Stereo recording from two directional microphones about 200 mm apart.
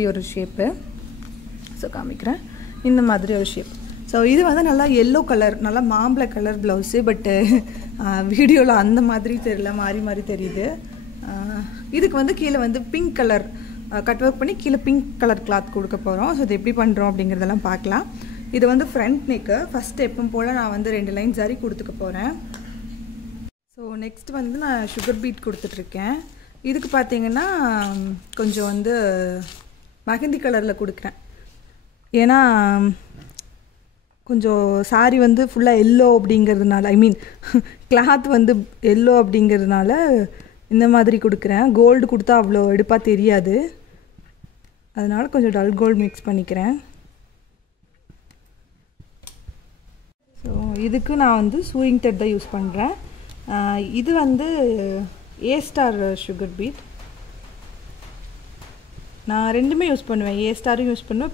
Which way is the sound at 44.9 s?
45° left (ahead or behind).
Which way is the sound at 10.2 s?
25° left (ahead or behind).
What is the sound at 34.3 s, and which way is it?
Speech, 50° left (ahead or behind).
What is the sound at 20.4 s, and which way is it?
Speech, 50° left (ahead or behind).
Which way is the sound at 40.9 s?
50° left (ahead or behind).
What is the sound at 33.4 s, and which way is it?
Clicking, 50° left (ahead or behind).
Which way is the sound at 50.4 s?
35° left (ahead or behind).